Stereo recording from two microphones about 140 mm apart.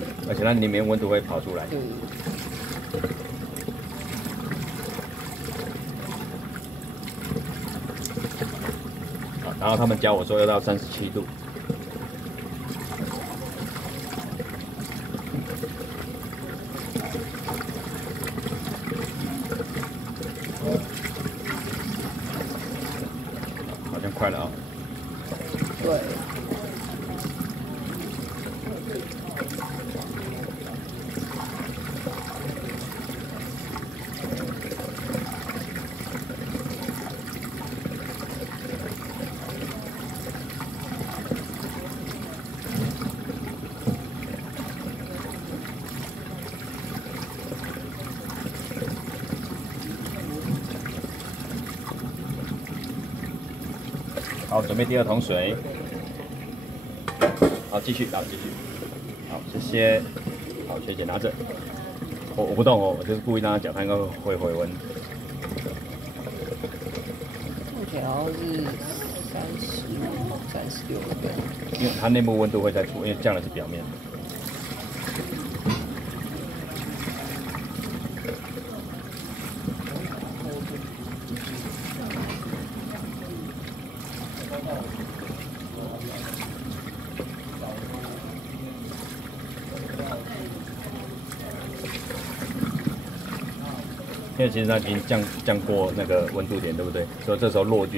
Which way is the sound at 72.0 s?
20° right (ahead or behind).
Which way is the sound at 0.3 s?
20° right (ahead or behind).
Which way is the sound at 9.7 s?
15° right (ahead or behind).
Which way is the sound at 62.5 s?
15° right (ahead or behind).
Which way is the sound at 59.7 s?
20° right (ahead or behind).